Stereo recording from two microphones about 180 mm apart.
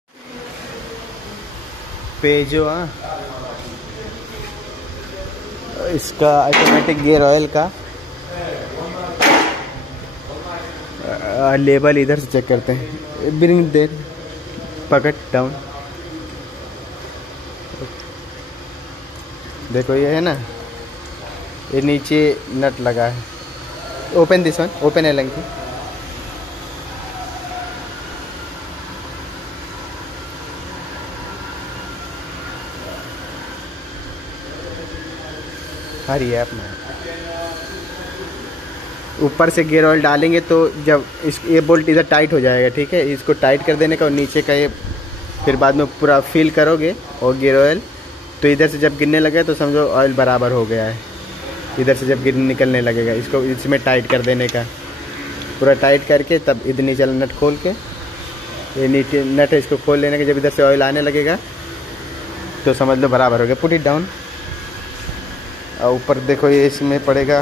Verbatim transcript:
Peugeot हाँ, इसका automatic gear oil का आ, लेबल इधर से चेक करते हैं। ब्रिंग देर पकड़ डाउन, देखो ये है ना, ये नीचे नट लगा है। ओपन दिस वन, ओपन है लंकी। हरी है अपना। ऊपर से गियर ऑयल डालेंगे तो जब इस ये बोल्ट इधर टाइट हो जाएगा, ठीक है। इसको टाइट कर देने का, और नीचे का ये फिर बाद में पूरा फिल करोगे और गियर ऑयल, तो इधर से जब गिरने लगे तो समझो ऑयल बराबर हो गया है। इधर से जब गिर निकलने लगेगा, इसको इसमें टाइट कर देने का, पूरा टाइट करके तब इधर नीचे नट खोल के, ये नीचे नट है इसको खोल लेने का। जब इधर से ऑयल आने लगेगा तो समझ लो बराबर हो गया। Put it down. और ऊपर देखो ये इसमें पड़ेगा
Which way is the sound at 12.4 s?
25° left (ahead or behind).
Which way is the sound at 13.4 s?
40° left (ahead or behind).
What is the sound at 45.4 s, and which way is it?
Speech, 5° left (ahead or behind).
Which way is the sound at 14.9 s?
10° left (ahead or behind).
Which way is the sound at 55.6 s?
15° left (ahead or behind).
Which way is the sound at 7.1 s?
35° right (ahead or behind).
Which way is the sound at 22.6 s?
5° left (ahead or behind).